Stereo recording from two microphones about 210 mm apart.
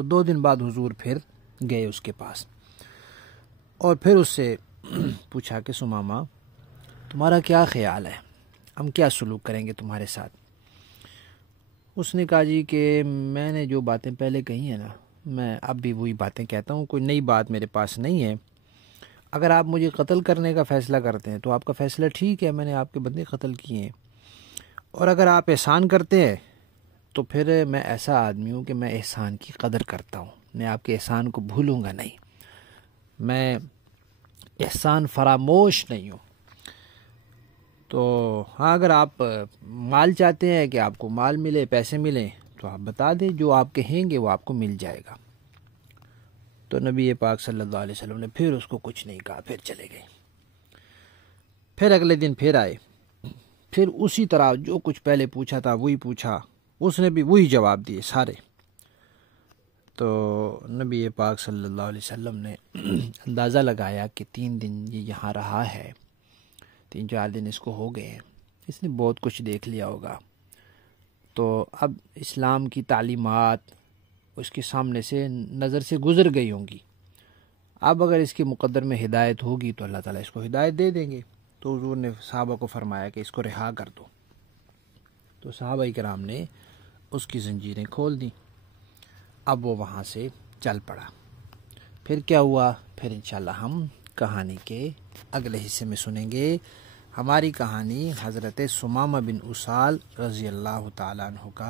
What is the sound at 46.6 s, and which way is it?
Speech, 50° right (ahead or behind).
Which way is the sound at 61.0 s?
60° right (ahead or behind).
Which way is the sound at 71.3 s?
45° right (ahead or behind).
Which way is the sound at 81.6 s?
60° right (ahead or behind).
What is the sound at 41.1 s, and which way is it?
Speech, 30° right (ahead or behind).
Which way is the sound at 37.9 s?
55° right (ahead or behind).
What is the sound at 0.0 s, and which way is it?
Speech, 50° right (ahead or behind).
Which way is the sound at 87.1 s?
60° right (ahead or behind).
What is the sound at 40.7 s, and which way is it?
Speech, 45° right (ahead or behind).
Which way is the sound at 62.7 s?
35° right (ahead or behind).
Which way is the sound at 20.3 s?
50° right (ahead or behind).